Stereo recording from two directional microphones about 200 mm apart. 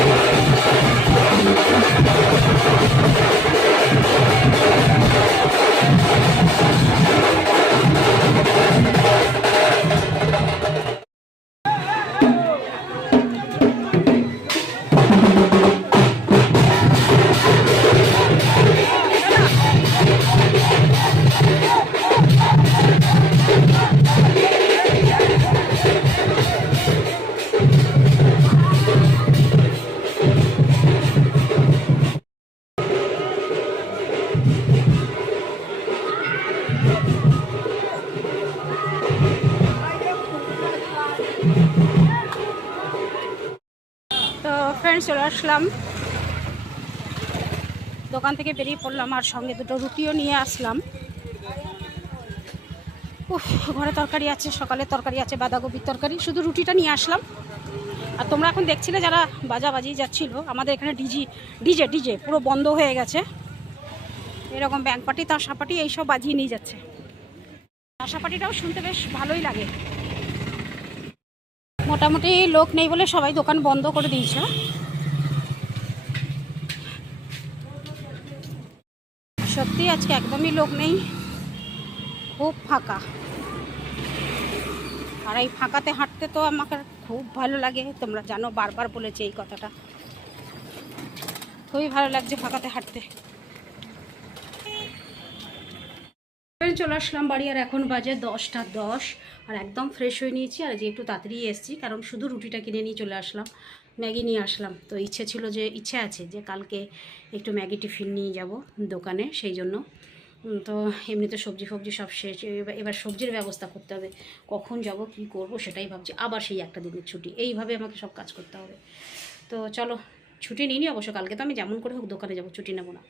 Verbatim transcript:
চলে আসলাম দোকান থেকে বেরিয়ে পড়লাম আর সঙ্গে দুটো রুটিও নিয়ে আসলাম। উফ, ঘরে তরকারি আছে, সকালে তরকারি আছে, বাঁধাকপির তরকারি, শুধু রুটিটা নিয়ে আসলাম। আর তোমরা এখন দেখছিলে যারা বাজা বাজিয়ে যাচ্ছিল, আমাদের এখানে ডিজি ডিজে ডিজে পুরো বন্ধ হয়ে গেছে। এরকম ব্যাংক পার্টি তাসাপাটি এইসব বাজিয়ে নিয়ে যাচ্ছে। তাসাপাটিটাও শুনতে বেশ ভালোই লাগে। মোটামুটি লোক নেই বলে সবাই দোকান বন্ধ করে দিয়েছে। সত্যি আজকে একদমই লোক নেই, খুব ফাঁকা। আর এই ফাঁকাতে হাঁটতে তো আমাকে খুব ভালো লাগে, তোমরা জানো, বারবার বলেছি এই কথাটা। খুবই ভালো লাগছে ফাঁকাতে হাঁটতে। চলে আসলাম বাড়ি, আর এখন বাজে দশটা দশ। আর একদম ফ্রেশ হয়ে নিয়েছি, আর যে একটু তাড়াতাড়ি এসেছি, কারণ শুধু রুটিটা কিনে নিয়ে চলে আসলাম, ম্যাগি নিয়ে আসলাম। তো ইচ্ছে ছিল যে ইচ্ছে আছে যে কালকে একটু ম্যাগি টিফিন নিয়ে যাব দোকানে, সেই জন্য। তো এমনিতে সবজি ফবজি সব শেষ, এবার সবজির ব্যবস্থা করতে হবে। কখন যাব কি করব সেটাই ভাবছি। আবার সেই একটা দিনের ছুটি, এইভাবে আমাকে সব কাজ করতে হবে। তো চলো ছুটি নিয়ে নিই। অবশ্য কালকে তো আমি যেমন করে হোক দোকানে যাব, ছুটি নেব না।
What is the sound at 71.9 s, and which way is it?
Speech, 25° left (ahead or behind).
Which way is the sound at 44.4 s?
10° left (ahead or behind).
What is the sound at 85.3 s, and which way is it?
Speech, 15° left (ahead or behind).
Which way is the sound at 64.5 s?
5° left (ahead or behind).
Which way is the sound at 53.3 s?
10° left (ahead or behind).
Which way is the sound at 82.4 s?
5° left (ahead or behind).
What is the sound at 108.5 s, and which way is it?
Speech, centre (ahead or behind).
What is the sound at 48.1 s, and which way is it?
Speech, 5° left (ahead or behind).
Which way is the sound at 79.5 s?
10° left (ahead or behind).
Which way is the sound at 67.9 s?
5° left (ahead or behind).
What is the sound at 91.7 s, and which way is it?
Speech, centre (ahead or behind).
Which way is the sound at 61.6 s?
5° left (ahead or behind).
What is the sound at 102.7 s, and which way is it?
A woman's voice, centre (ahead or behind).